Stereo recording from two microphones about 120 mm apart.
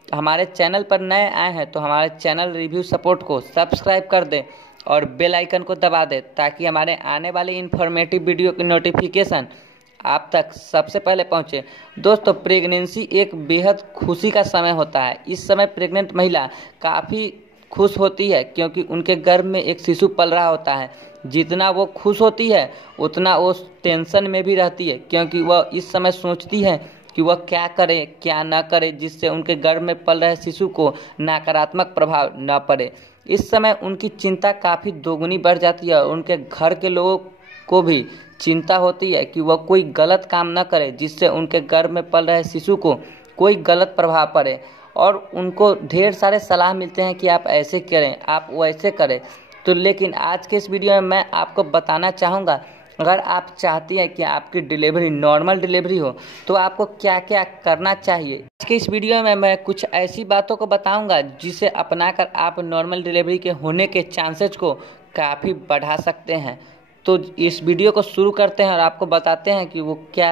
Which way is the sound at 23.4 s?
40° right (ahead or behind).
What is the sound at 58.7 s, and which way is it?
Speech, 55° right (ahead or behind).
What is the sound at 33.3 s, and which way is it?
Speech, 35° right (ahead or behind).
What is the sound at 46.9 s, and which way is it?
Speech, 35° right (ahead or behind).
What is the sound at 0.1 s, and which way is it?
A man's voice, 45° right (ahead or behind).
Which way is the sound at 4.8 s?
60° right (ahead or behind).